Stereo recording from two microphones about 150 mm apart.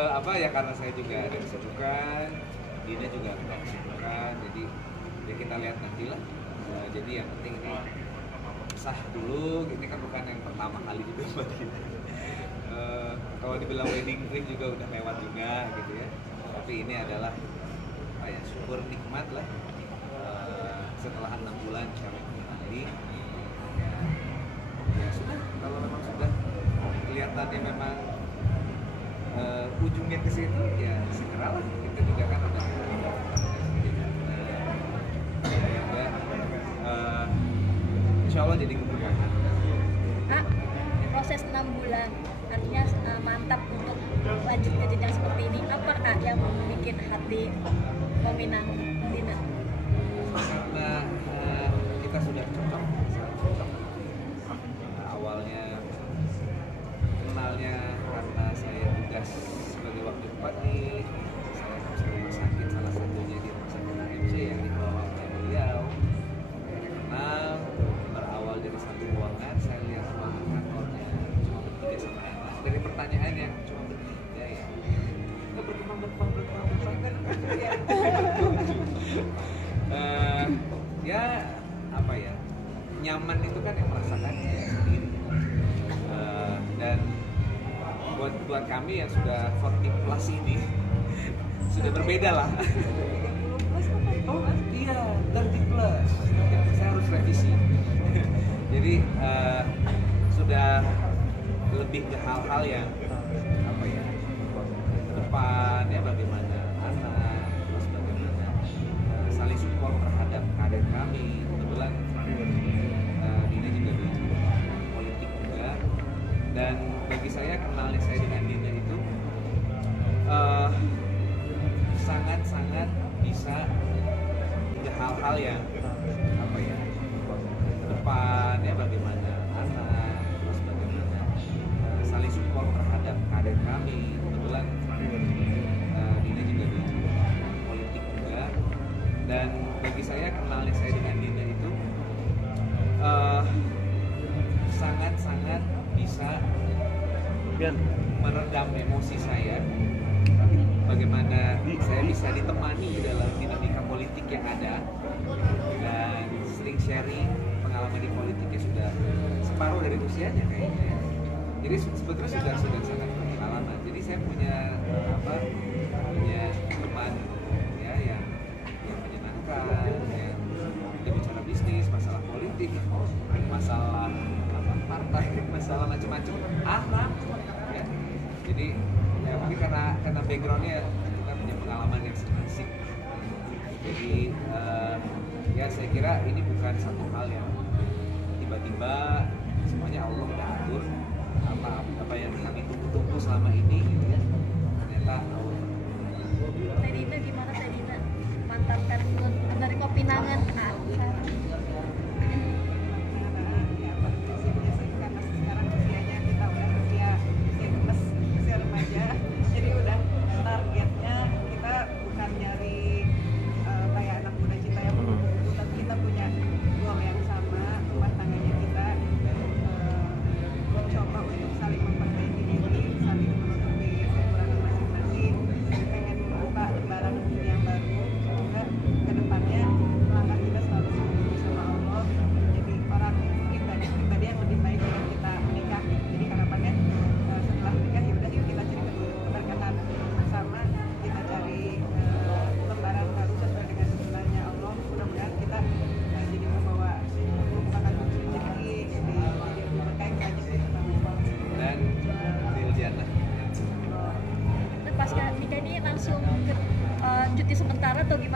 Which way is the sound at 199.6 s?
90° left.